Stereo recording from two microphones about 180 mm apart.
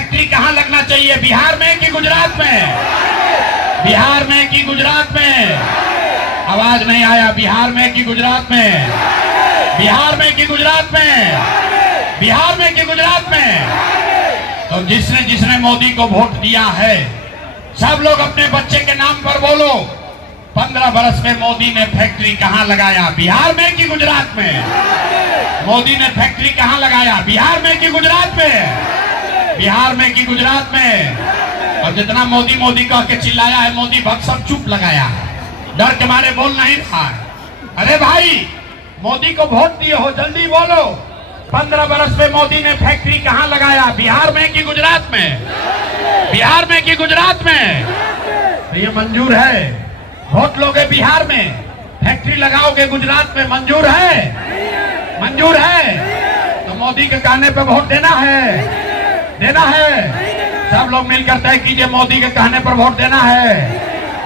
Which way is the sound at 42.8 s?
15° right (ahead or behind).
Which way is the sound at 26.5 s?
25° right (ahead or behind).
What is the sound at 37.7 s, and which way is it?
A man's voice, 25° right (ahead or behind).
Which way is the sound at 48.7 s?
20° right (ahead or behind).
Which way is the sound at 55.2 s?
20° right (ahead or behind).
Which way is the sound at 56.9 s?
20° right (ahead or behind).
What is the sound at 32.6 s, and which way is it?
A man's voice, 20° right (ahead or behind).